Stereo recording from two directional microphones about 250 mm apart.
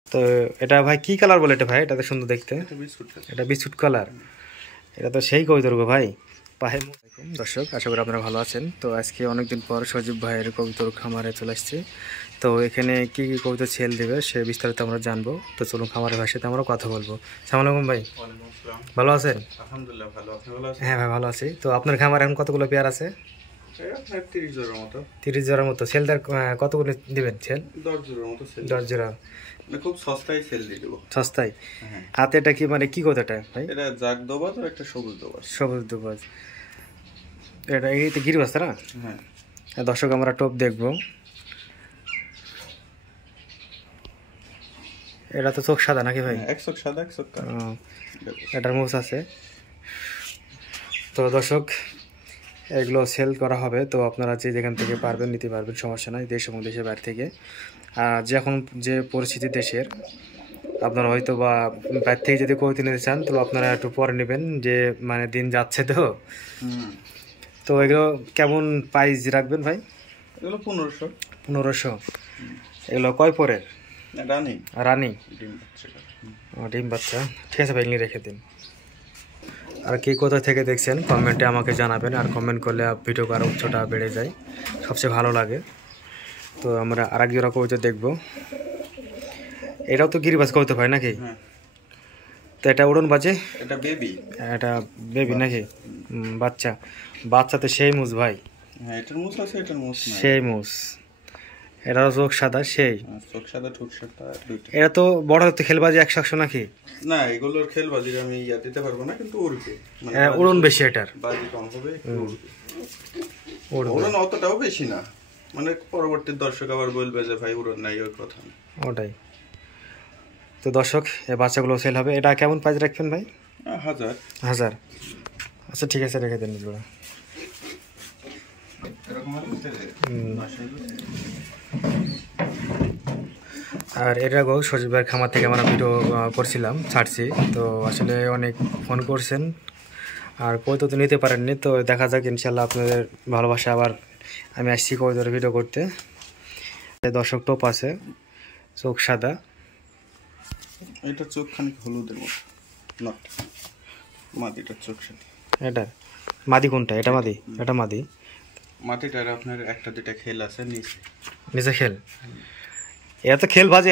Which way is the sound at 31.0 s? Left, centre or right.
Centre.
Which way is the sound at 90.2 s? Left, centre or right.
Centre.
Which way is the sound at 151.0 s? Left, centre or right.
Left.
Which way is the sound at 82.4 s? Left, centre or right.
Right.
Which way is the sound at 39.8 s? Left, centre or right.
Centre.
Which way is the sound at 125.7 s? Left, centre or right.
Centre.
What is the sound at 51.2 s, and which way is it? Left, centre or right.
Speech, centre.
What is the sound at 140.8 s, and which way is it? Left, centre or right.
Speech, centre.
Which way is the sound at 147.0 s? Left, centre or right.
Centre.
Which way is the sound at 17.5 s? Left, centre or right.
Centre.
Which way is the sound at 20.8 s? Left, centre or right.
Centre.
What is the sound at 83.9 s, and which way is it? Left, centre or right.
Speech, centre.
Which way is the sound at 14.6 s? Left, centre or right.
Right.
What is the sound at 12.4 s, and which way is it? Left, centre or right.
Speech, centre.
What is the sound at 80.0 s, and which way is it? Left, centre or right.
Speech, centre.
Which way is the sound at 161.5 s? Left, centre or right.
Centre.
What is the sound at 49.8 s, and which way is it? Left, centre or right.
Crow, centre.